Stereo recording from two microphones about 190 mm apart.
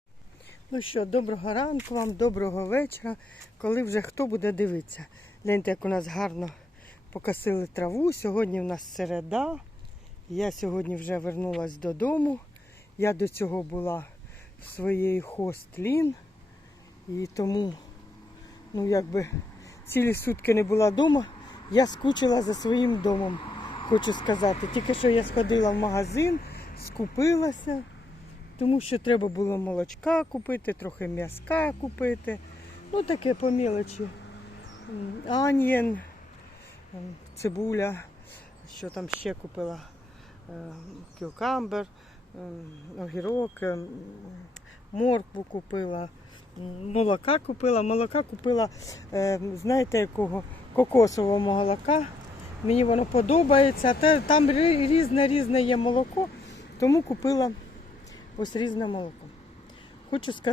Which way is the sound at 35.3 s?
15° left (ahead or behind).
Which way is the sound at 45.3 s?
25° left (ahead or behind).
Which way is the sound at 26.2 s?
55° left (ahead or behind).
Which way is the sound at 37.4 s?
15° left (ahead or behind).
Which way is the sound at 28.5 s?
30° left (ahead or behind).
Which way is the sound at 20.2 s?
10° left (ahead or behind).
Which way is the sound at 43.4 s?
10° left (ahead or behind).